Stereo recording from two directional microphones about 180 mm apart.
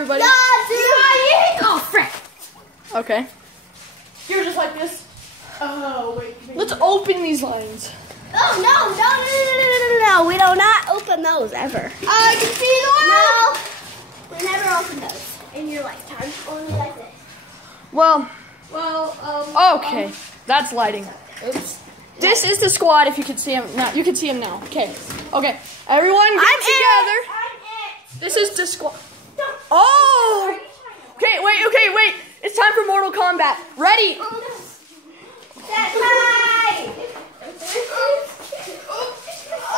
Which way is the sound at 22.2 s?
15° right (ahead or behind).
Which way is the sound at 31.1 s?
10° right (ahead or behind).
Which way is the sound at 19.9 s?
5° right (ahead or behind).